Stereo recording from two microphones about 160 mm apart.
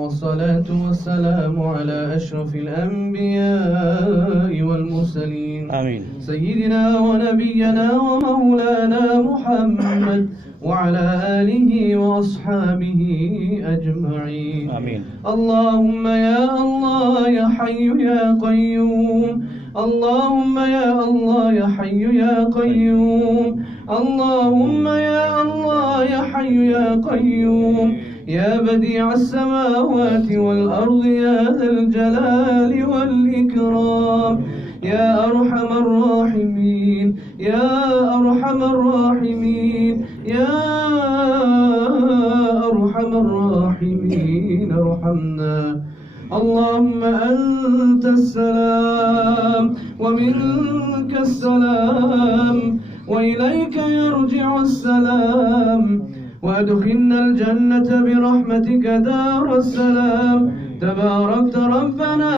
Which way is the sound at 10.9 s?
5° right (ahead or behind).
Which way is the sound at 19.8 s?
Centre (ahead or behind).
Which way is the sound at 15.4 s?
Centre (ahead or behind).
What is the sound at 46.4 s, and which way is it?
Mantra, 15° right (ahead or behind).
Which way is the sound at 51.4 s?
35° right (ahead or behind).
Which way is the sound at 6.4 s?
5° right (ahead or behind).